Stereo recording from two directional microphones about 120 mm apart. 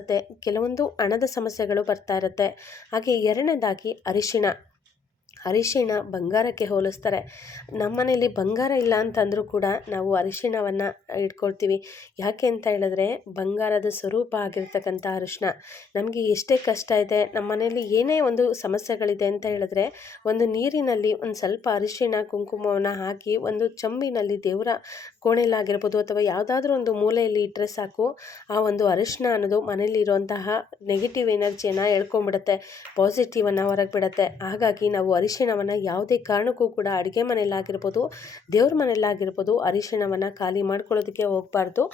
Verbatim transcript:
ಇರುತ್ತೆ, ಕೆಲವೊಂದು ಹಣದ ಸಮಸ್ಯೆಗಳು ಬರ್ತಾ ಇರುತ್ತೆ. ಹಾಗೆ ಎರಡನೇದಾಗಿ ಅರಿಶಿಣ. ಅರಿಶಿಣ ಬಂಗಾರಕ್ಕೆ ಹೋಲಿಸ್ತಾರೆ. ನಮ್ಮನೇಲಿ ಬಂಗಾರ ಇಲ್ಲ ಅಂತಂದರೂ ಕೂಡ ನಾವು ಅರಿಶಿಣವನ್ನು ಇಟ್ಕೊಳ್ತೀವಿ. ಯಾಕೆ ಅಂತ ಹೇಳಿದ್ರೆ ಬಂಗಾರದ ಸ್ವರೂಪ ಆಗಿರ್ತಕ್ಕಂಥ ಅರಿಶಿಣ. ನಮಗೆ ಎಷ್ಟೇ ಕಷ್ಟ ಇದೆ, ನಮ್ಮ ಮನೆಯಲ್ಲಿ ಏನೇ ಒಂದು ಸಮಸ್ಯೆಗಳಿದೆ ಅಂತ ಹೇಳಿದ್ರೆ ಒಂದು ನೀರಿನಲ್ಲಿ ಒಂದು ಸ್ವಲ್ಪ ಅರಿಶಿಣ ಕುಂಕುಮವನ್ನು ಹಾಕಿ ಒಂದು ಚಂಬಿನಲ್ಲಿ ದೇವರ ಕೋಣೆಲಾಗಿರ್ಬೋದು ಅಥವಾ ಯಾವುದಾದ್ರೂ ಒಂದು ಮೂಲೆಯಲ್ಲಿ ಇಟ್ಟರೆ ಸಾಕು, ಆ ಒಂದು ಅರಿಶಿಣ ಅನ್ನೋದು ಮನೆಯಲ್ಲಿರುವಂತಹ ನೆಗೆಟಿವ್ ಎನರ್ಜಿಯನ್ನು ಎಳ್ಕೊಂಡ್ಬಿಡುತ್ತೆ, ಪಾಸಿಟಿವನ್ನು ಹೊರಗೆ ಬಿಡುತ್ತೆ. ಹಾಗಾಗಿ ನಾವು ಅರಿಶಿಣವನ್ನು ಯಾವುದೇ ಕಾರಣಕ್ಕೂ ಕೂಡ ಅಡುಗೆ ಮನೆಯಲ್ಲಾಗಿರ್ಬೋದು ದೇವ್ರ ಮನೆಯಲ್ಲಾಗಿರ್ಬೋದು ಅರಿಶಿಣವನ್ನು ಖಾಲಿ ಮಾಡ್ಕೊಳ್ಳೋದಕ್ಕೆ ಹೋಗಬಾರ್ದು.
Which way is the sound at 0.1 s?
30° left (ahead or behind).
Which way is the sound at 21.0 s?
25° left (ahead or behind).